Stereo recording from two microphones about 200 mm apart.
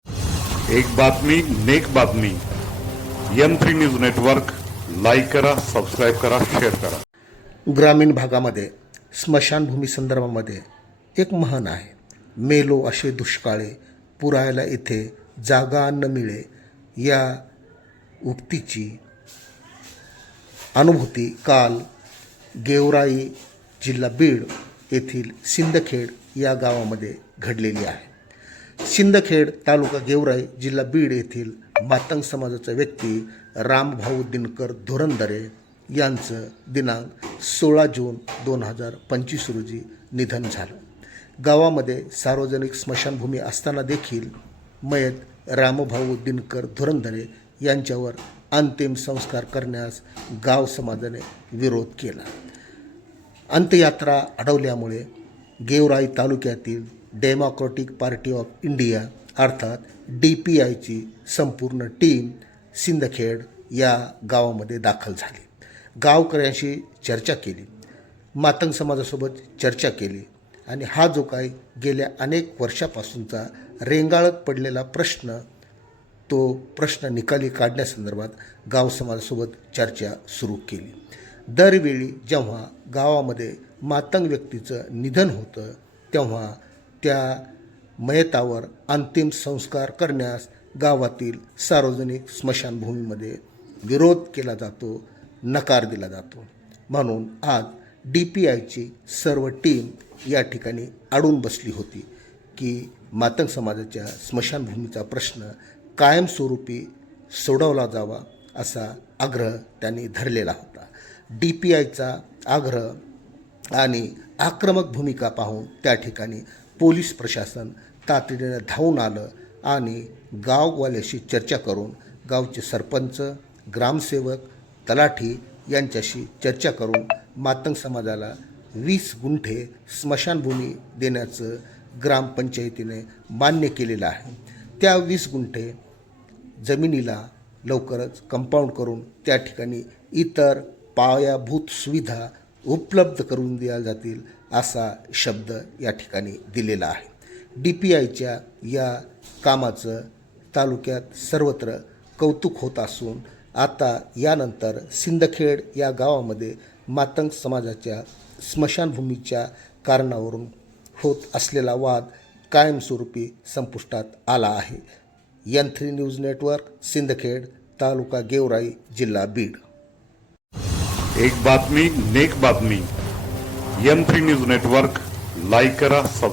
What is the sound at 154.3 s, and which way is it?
Speech, 25° left (ahead or behind).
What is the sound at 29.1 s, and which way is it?
Speech, 35° left (ahead or behind).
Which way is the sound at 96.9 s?
35° left (ahead or behind).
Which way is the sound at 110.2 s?
35° left (ahead or behind).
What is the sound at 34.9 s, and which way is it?
Speech, 50° left (ahead or behind).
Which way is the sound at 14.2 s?
40° left (ahead or behind).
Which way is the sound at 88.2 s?
35° left (ahead or behind).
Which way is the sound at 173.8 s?
Centre (ahead or behind).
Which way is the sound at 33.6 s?
35° left (ahead or behind).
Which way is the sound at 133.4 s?
35° left (ahead or behind).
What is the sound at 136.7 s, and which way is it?
A man's voice, 30° left (ahead or behind).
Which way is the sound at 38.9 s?
30° left (ahead or behind).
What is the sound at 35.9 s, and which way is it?
Speech, 35° left (ahead or behind).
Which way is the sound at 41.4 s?
30° left (ahead or behind).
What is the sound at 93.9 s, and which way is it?
A man's voice, 35° left (ahead or behind).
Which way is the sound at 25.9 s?
35° left (ahead or behind).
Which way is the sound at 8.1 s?
35° left (ahead or behind).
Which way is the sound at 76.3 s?
35° left (ahead or behind).